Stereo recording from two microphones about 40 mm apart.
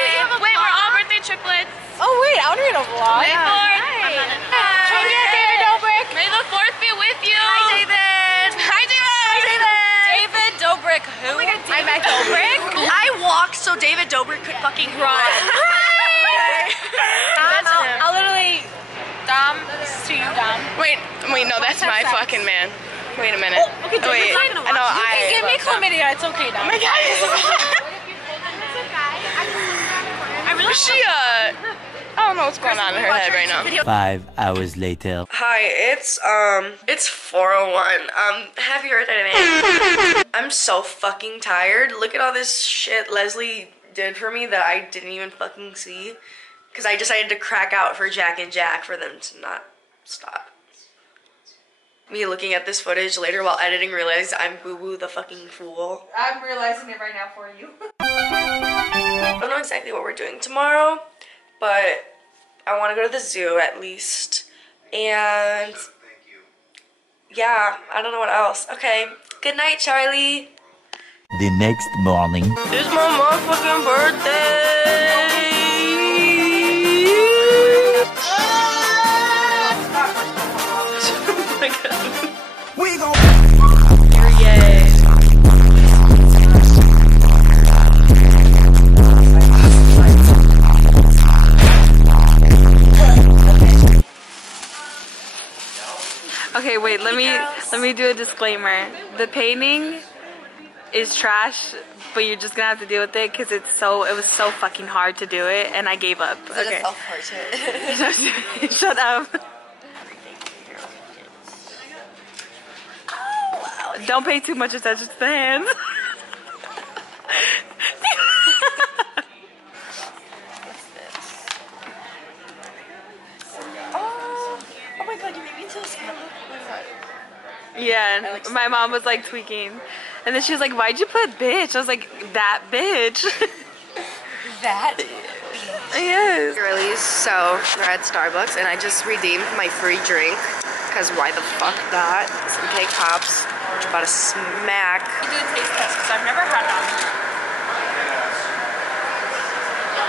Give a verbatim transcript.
Wait, we're all birthday triplets. Oh wait, I want to read a vlog. May fourth. Hi. David Dobrik. May the fourth be with you. Hi, David. Hi, David. Hi, David. David Dobrik. Who? Oh my God, David. I met Dobrik. I walked so David Dobrik could fucking run. Dom, I'll, I'll literally. Dom, this is to you, Dom. Wait, wait, no, that's my sex. fucking man. Wait a minute. Oh, okay, wait, I know. You I can give me chlamydia. It's okay, Dom. Oh my God. I really she uh, I don't know what's going on in her head right now. Five hours later. Hi, it's um, it's four oh one. Um, happy birthday to me. I'm so fucking tired. Look at all this shit Leslie did for me that I didn't even fucking see, because I decided to crack out for Jack and Jack for them to not stop. Me looking at this footage later while editing realized I'm Boo Boo the fucking fool. I'm realizing it right now for you. I don't know exactly what we're doing tomorrow, but I want to go to the zoo at least. And yeah, I don't know what else. Okay, good night, Charlie. The next morning. It's my motherfucking birthday. We gon' yay. Okay, wait, let me let me do a disclaimer. The painting is trash, but you're just gonna have to deal with it because it's so it was so fucking hard to do it, and I gave up. Is okay. It a self-portrait? Shut up. Don't pay too much attention to the hands. What's this? Oh, oh my God, you made me so scared. Yeah, like my mom was like tweaking. And then she was like, why'd you put bitch? I was like, that bitch. That bitch. Yes. Girlies, so we're at Starbucks and I just redeemed my free drink. Because why the fuck not? Some cake pops. About a smack. I'm gonna do a taste test because I've never had them.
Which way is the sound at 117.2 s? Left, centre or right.
Left.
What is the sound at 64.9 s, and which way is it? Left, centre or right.
Speech, centre.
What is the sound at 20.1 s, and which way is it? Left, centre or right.
A woman's voice, centre.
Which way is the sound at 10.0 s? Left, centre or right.
Left.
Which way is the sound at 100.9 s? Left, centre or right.
Left.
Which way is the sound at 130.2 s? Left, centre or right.
Left.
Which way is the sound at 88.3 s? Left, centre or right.
Centre.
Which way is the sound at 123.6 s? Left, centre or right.
Centre.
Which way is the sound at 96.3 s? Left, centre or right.
Left.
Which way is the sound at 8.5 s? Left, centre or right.
Centre.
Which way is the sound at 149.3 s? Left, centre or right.
Centre.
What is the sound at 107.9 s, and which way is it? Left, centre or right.
Speech, left.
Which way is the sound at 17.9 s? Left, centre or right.
Left.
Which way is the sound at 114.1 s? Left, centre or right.
Left.